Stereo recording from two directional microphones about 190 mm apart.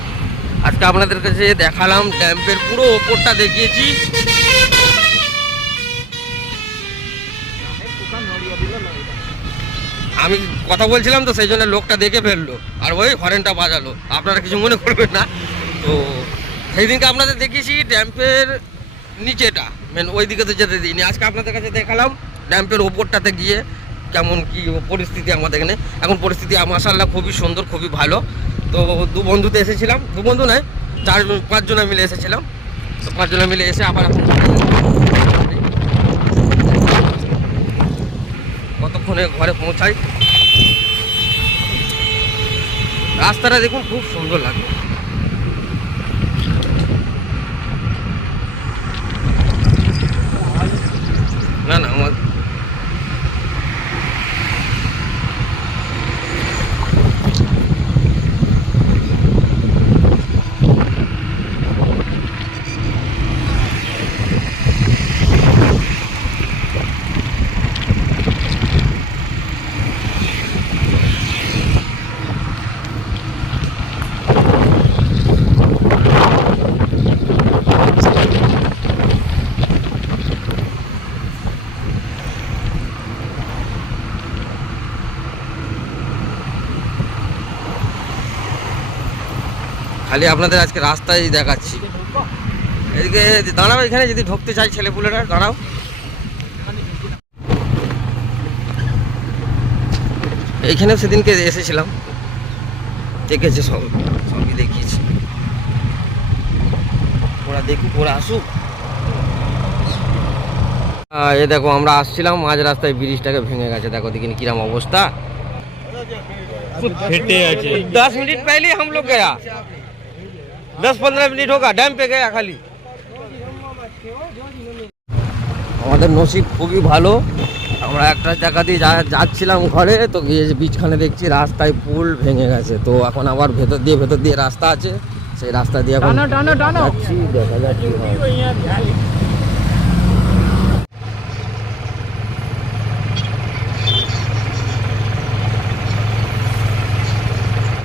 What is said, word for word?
আজকে আপনাদের কাছে দেখালাম ড্যাম্পের পুরো ওপরটা দেখিয়েছি। আমি কথা বলছিলাম তো সেই জন্য লোকটা দেখে ফেললো আর ওই হরেনটা বাজালো, আপনারা কিছু মনে করবেন না। তো সেই দিনকে আপনাদের দেখিয়েছি ড্যাম্পের নিচেটা, মেন ওই দিকে তো যেতে দিইনি। আজকে আপনাদের কাছে দেখালাম ড্যাম্পের ওপরটাতে গিয়ে কেমন কি পরিস্থিতি আমাদের এখানে। এখন পরিস্থিতি মাশাআল্লাহ খুবই সুন্দর, খুবই ভালো। তো দু বন্ধুতে এসেছিলাম, দু বন্ধু নয় চার পাঁচজনে মিলে এসেছিলাম। তো পাঁচজনে মিলে এসে আবার এখন কতক্ষণে ঘরে পৌঁছাই। রাস্তাটা দেখুন খুব সুন্দর লাগে। না না আমার খালি আপনাদের আজকে রাস্তায় দেখাচ্ছি। এদিকে দাঁড়াও, এখানে যদি ঢুকতে চাই ছেলেপুলেরা দাঁড়াও। এইখানেও সেদিনকে এসেছিলাম, দেখেছে সব সবই দেখিয়েছি। ওরা দেখুক, ওরা আসুক। এ দেখো আমরা আসছিলাম, মাঝ রাস্তায় ব্রিজটাকে ভেঙে গেছে। দেখো দেখিনি কিরম অবস্থা, दस मिनट पहले हम लोग गया, दस पंद्रह मिनट होगा, डैम पे गया खाली। আমাদের নসিব খুবই ভালো, আমরা একটা জায়গা দিয়ে যাচ্ছিলাম ঘরে, তো গিয়ে বিচখানে দেখছি রাস্তায় পুল ভেঙে গেছে। তো এখন আবার ভেতর দিয়ে ভেতর দিয়ে রাস্তা আছে, সেই রাস্তা দিয়ে এখন যাচ্ছি, দেখা যাচ্ছে।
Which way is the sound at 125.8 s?
20° right (ahead or behind).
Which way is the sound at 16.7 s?
5° right (ahead or behind).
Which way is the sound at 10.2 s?
10° right (ahead or behind).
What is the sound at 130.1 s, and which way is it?
Speech, 25° right (ahead or behind).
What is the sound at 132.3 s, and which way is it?
Speech, 30° right (ahead or behind).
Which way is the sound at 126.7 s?
5° right (ahead or behind).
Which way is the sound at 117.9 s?
5° right (ahead or behind).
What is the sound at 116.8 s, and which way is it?
A man's voice, 40° left (ahead or behind).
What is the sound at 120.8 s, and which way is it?
A man's voice, centre (ahead or behind).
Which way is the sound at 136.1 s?
5° right (ahead or behind).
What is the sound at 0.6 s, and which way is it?
Speech, 5° left (ahead or behind).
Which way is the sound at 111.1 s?
Centre (ahead or behind).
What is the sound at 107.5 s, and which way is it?
Speech, 10° right (ahead or behind).